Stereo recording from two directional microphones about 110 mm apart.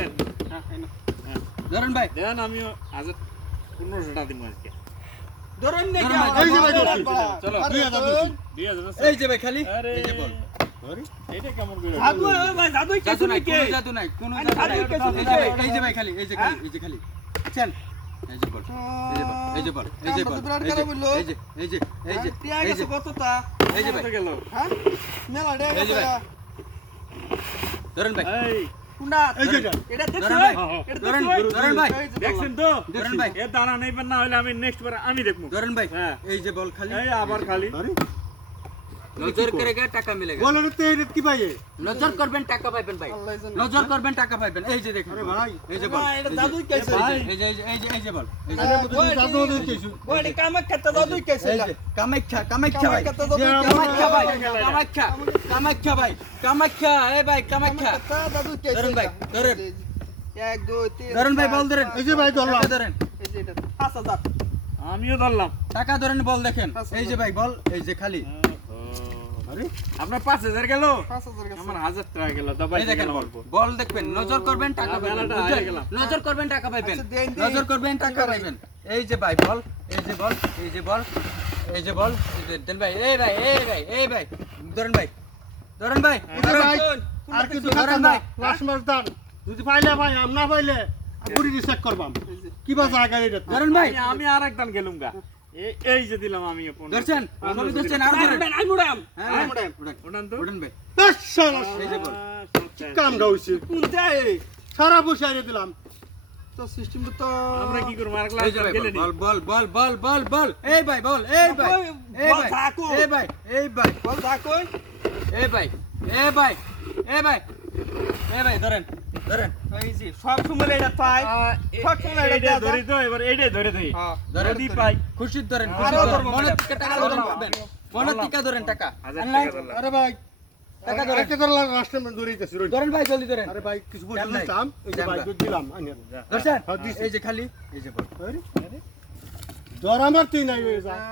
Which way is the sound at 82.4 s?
45° left (ahead or behind).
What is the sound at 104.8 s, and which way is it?
Speech, 40° left (ahead or behind).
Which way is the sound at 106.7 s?
25° left (ahead or behind).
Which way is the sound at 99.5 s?
15° left (ahead or behind).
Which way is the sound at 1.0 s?
25° left (ahead or behind).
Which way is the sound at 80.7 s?
20° left (ahead or behind).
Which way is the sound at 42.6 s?
20° left (ahead or behind).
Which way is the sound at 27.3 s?
15° left (ahead or behind).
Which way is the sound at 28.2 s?
25° left (ahead or behind).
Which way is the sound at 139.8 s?
40° left (ahead or behind).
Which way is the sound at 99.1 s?
30° left (ahead or behind).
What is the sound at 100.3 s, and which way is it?
Speech, 30° left (ahead or behind).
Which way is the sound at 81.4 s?
Centre (ahead or behind).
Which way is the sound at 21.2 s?
40° left (ahead or behind).